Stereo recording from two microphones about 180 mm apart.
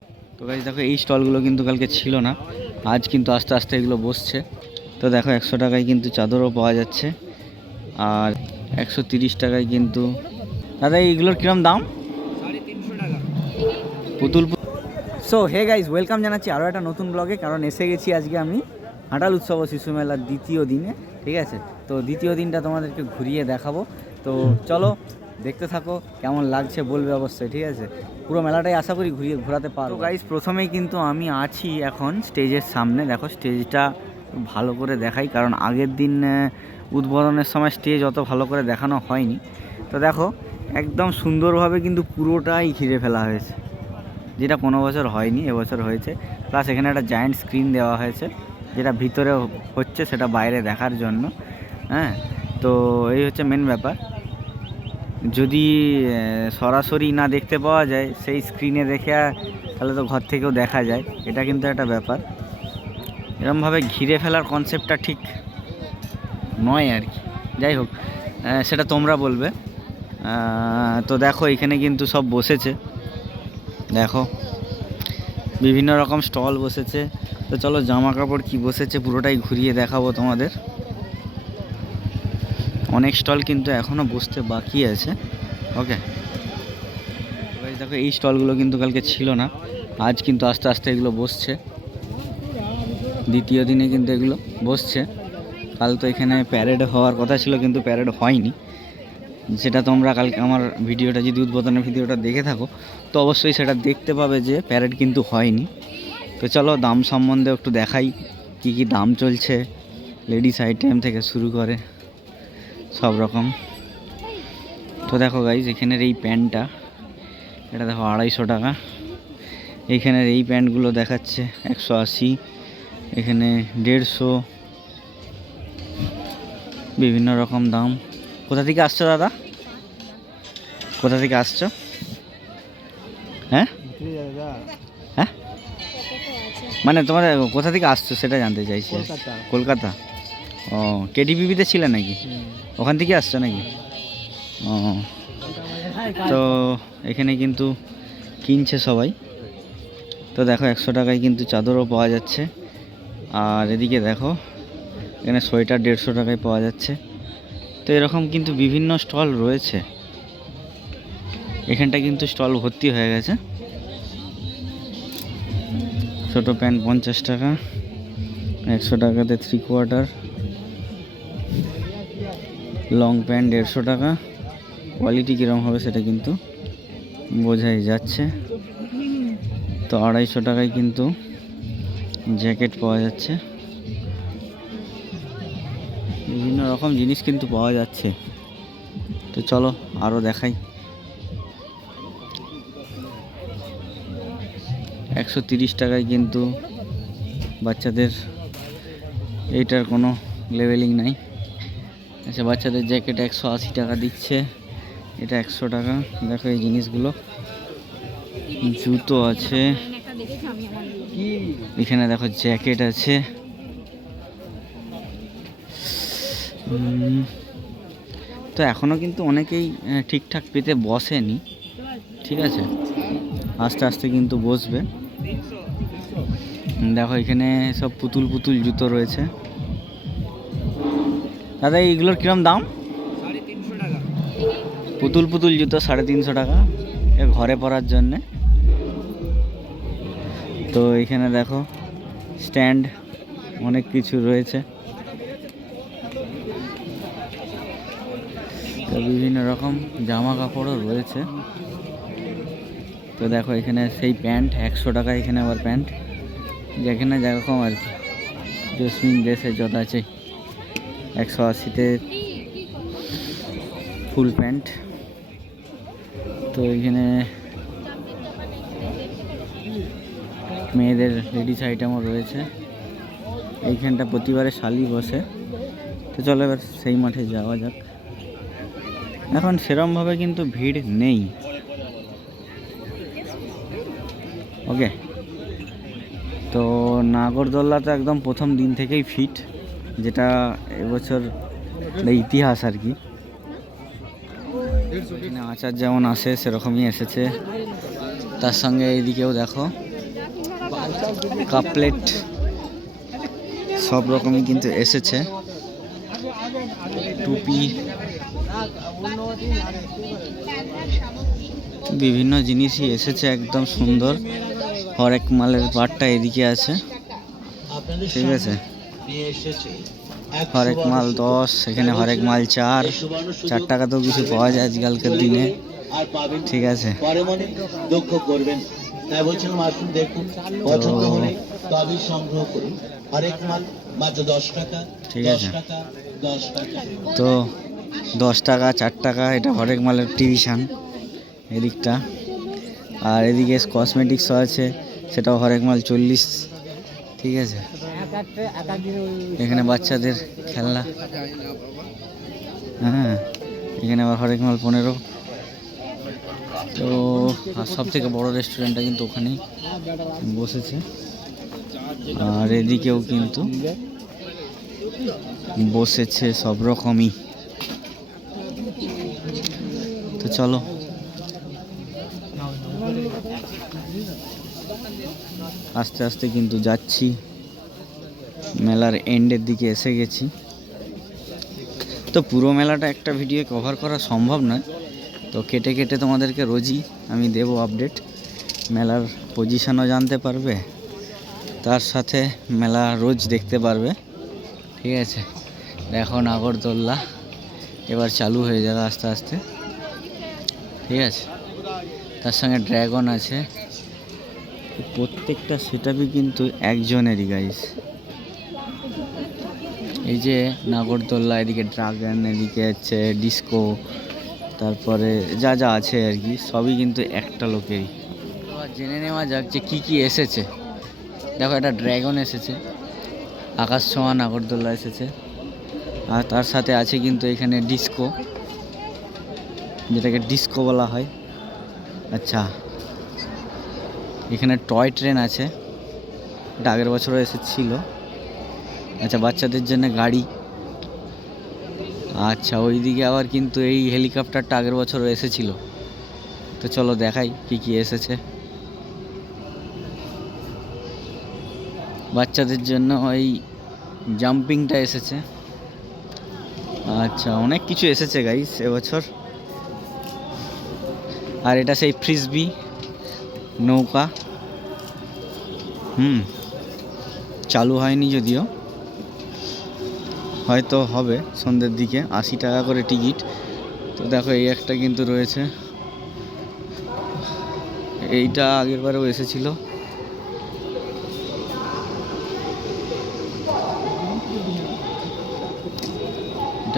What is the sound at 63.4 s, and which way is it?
Speech, 5° left (ahead or behind).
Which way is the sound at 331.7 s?
45° right (ahead or behind).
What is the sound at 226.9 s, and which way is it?
Speech, 10° left (ahead or behind).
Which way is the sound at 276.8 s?
25° left (ahead or behind).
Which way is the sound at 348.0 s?
55° right (ahead or behind).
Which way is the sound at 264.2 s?
30° left (ahead or behind).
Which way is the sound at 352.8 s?
10° left (ahead or behind).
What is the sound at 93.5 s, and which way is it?
Speech, 30° left (ahead or behind).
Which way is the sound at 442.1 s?
5° right (ahead or behind).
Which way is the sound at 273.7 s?
20° left (ahead or behind).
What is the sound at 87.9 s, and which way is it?
A man's voice, 10° left (ahead or behind).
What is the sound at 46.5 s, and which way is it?
Speech, 5° left (ahead or behind).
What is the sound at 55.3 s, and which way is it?
Speech, 5° right (ahead or behind).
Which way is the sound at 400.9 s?
5° left (ahead or behind).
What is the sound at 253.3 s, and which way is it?
Speech, 5° left (ahead or behind).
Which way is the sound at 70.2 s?
15° left (ahead or behind).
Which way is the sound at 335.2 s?
5° left (ahead or behind).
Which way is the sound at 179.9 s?
15° left (ahead or behind).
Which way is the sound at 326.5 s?
5° left (ahead or behind).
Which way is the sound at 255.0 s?
10° left (ahead or behind).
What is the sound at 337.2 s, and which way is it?
Speech, centre (ahead or behind).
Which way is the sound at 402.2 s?
5° left (ahead or behind).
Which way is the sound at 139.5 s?
5° left (ahead or behind).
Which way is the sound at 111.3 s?
25° left (ahead or behind).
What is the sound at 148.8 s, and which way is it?
Speech, 15° right (ahead or behind).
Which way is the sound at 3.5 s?
15° left (ahead or behind).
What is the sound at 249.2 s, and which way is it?
Speech, 10° left (ahead or behind).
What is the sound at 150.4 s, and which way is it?
Speech, 15° left (ahead or behind).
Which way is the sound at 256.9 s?
5° left (ahead or behind).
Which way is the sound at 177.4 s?
25° left (ahead or behind).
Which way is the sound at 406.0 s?
15° left (ahead or behind).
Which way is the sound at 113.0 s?
Centre (ahead or behind).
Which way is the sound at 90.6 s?
15° left (ahead or behind).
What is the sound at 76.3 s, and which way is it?
Speech, 25° left (ahead or behind).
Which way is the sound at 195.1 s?
5° left (ahead or behind).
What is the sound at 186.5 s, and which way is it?
Speech, 30° left (ahead or behind).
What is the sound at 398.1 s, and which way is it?
Speech, 5° left (ahead or behind).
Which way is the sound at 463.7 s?
5° right (ahead or behind).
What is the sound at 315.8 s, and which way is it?
Speech, 5° left (ahead or behind).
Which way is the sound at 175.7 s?
30° left (ahead or behind).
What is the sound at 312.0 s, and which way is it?
Speech, 5° left (ahead or behind).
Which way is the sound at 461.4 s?
5° right (ahead or behind).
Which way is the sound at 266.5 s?
Centre (ahead or behind).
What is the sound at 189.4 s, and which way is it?
Speech, 15° left (ahead or behind).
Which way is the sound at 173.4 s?
15° left (ahead or behind).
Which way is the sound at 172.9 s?
25° left (ahead or behind).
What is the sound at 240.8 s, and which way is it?
Speech, 10° left (ahead or behind).